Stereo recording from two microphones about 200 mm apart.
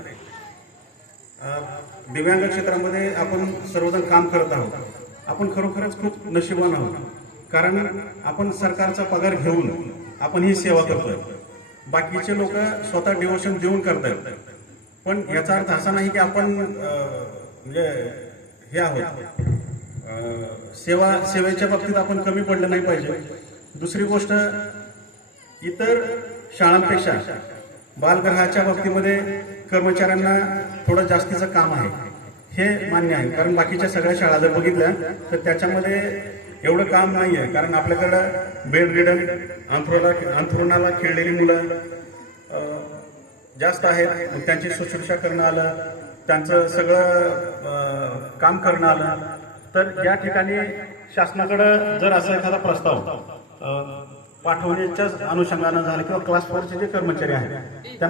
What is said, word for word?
दिव्यांग क्षेत्रामध्ये आपण सर्वजण काम करत आहोत. आपण खरोखरच खूप नशीबवान आहोत, कारण आपण सरकारचा पगार घेऊन आपण ही सेवा करतोय. बाकीचे लोक स्वतः डिवोशन देऊन करतात, पण याचा अर्थ असा नाही की आपण म्हणजे हे आहोत, सेवा सेवेच्या बाबतीत आपण कमी पडलं नाही पाहिजे. दुसरी गोष्ट, इतर शाळांपेक्षा बालगृहाच्या बाबतीमध्ये कर्मचाऱ्यांना थोडं जास्तीचं काम आहे, हे मान्य आहे. कारण बाकीच्या सगळ्या शाळा जर बघितल्या तर त्याच्यामध्ये एवढं काम नाही आहे. कारण आपल्याकडं बेड रिडन, अंथरुणाला अंथरुणाला खेळलेली मुलं जास्त आहेत. त्यांची शुश्रूषा करणं आलं, त्यांचं सगळं काम करणं आलं, तर या ठिकाणी शासनाकडं जर असा एखादा प्रस्ताव पाठवण्याच्या अनुषंगानं झाला किंवा क्लास फोरचे जे कर्मचारी आहेत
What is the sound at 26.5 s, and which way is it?
A man's voice, 55° left (ahead or behind).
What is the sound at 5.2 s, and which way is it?
A man's voice, 50° left (ahead or behind).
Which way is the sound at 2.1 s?
50° left (ahead or behind).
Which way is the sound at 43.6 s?
50° left (ahead or behind).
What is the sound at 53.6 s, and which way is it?
Mantra, 35° left (ahead or behind).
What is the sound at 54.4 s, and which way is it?
A man's voice, 25° left (ahead or behind).